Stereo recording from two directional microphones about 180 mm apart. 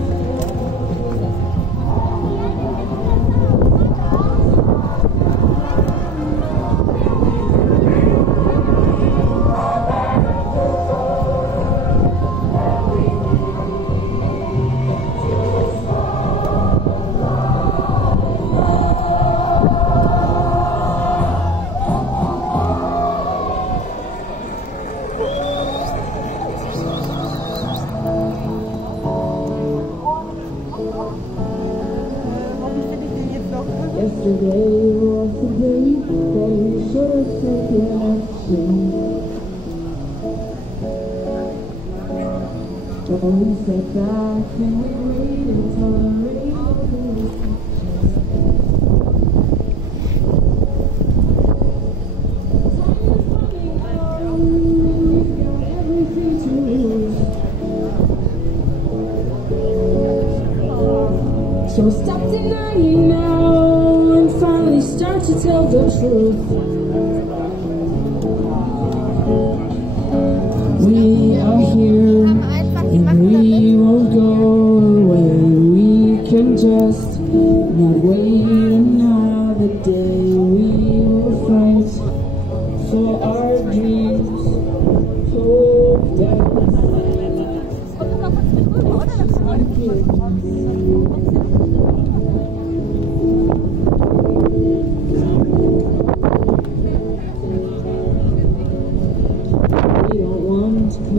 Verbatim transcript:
Yesterday was the day that you should have taken action. But we sat back and we waited, tolerating foolish actions. Time is running out, and we've got everything to lose. So stop denying now. Start to tell the truth. We are here and we won't go away. We can just not wait another day. We will fight for our dreams. Hope that we don't want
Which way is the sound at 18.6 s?
30° left (ahead or behind).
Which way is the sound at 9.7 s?
Centre (ahead or behind).